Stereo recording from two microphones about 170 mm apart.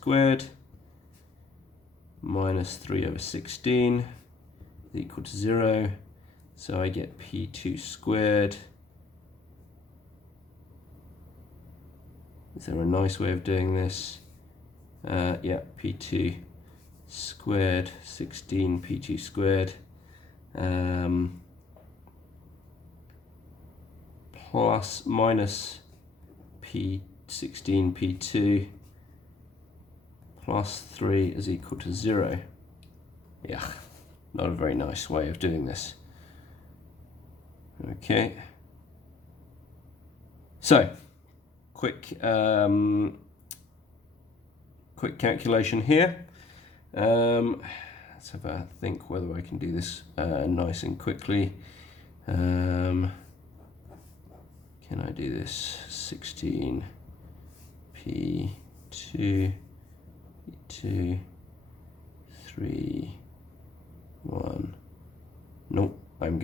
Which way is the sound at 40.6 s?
40° left (ahead or behind).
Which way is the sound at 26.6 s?
35° left (ahead or behind).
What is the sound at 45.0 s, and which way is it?
Speech, 45° left (ahead or behind).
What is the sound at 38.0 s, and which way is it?
Speech, 40° left (ahead or behind).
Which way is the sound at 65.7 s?
40° left (ahead or behind).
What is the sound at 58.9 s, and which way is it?
Speech, 40° left (ahead or behind).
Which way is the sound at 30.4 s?
35° left (ahead or behind).